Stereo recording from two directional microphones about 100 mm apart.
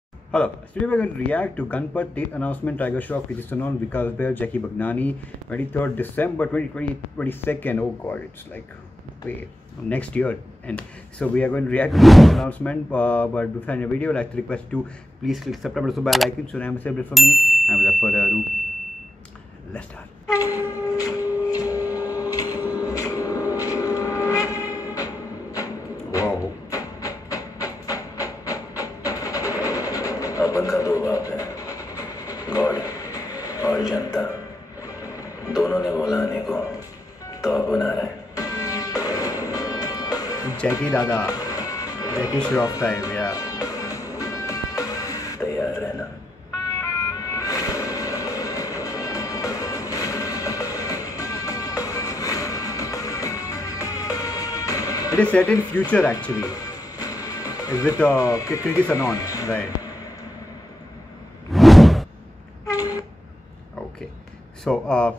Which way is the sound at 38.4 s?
35° left (ahead or behind).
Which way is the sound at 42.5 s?
35° left (ahead or behind).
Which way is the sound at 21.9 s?
35° left (ahead or behind).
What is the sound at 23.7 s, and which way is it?
Vehicle, 35° left (ahead or behind).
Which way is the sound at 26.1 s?
35° left (ahead or behind).